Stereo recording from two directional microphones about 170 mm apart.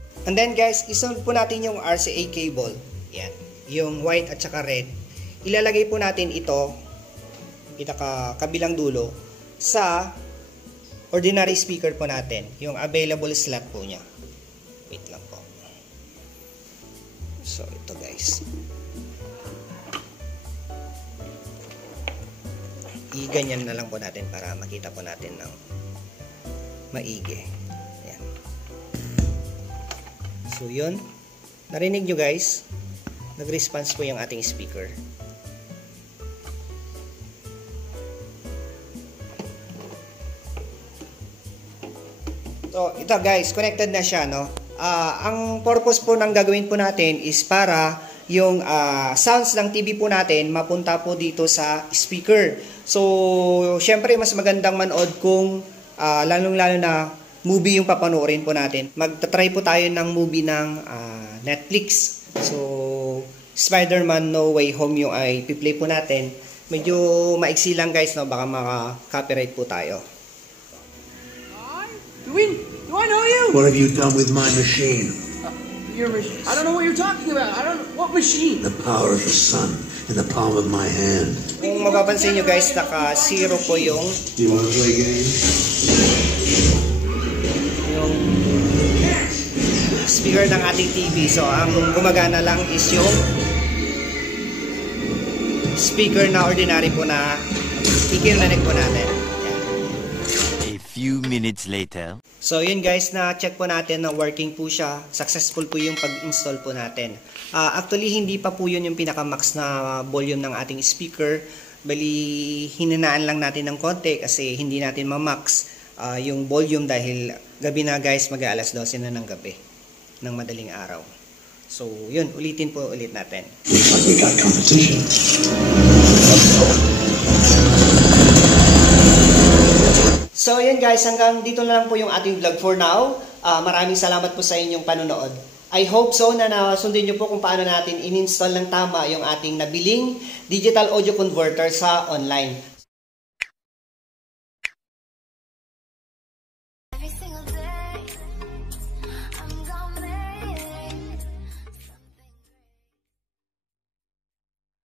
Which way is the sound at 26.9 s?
Centre (ahead or behind).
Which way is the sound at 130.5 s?
15° left (ahead or behind).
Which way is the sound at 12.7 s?
Centre (ahead or behind).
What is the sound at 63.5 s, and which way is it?
Speech, 10° right (ahead or behind).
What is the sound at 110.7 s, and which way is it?
Speech, 5° right (ahead or behind).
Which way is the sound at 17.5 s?
Centre (ahead or behind).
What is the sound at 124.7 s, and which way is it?
Music, 25° right (ahead or behind).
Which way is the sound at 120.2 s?
5° left (ahead or behind).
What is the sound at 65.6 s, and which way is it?
Speech, 25° right (ahead or behind).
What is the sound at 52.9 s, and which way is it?
Speech, 10° right (ahead or behind).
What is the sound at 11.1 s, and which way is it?
A man's voice, 20° right (ahead or behind).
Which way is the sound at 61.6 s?
10° right (ahead or behind).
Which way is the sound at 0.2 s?
Centre (ahead or behind).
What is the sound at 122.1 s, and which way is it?
Speech, 10° right (ahead or behind).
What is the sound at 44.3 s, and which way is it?
Speech, 5° right (ahead or behind).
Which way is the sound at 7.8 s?
5° right (ahead or behind).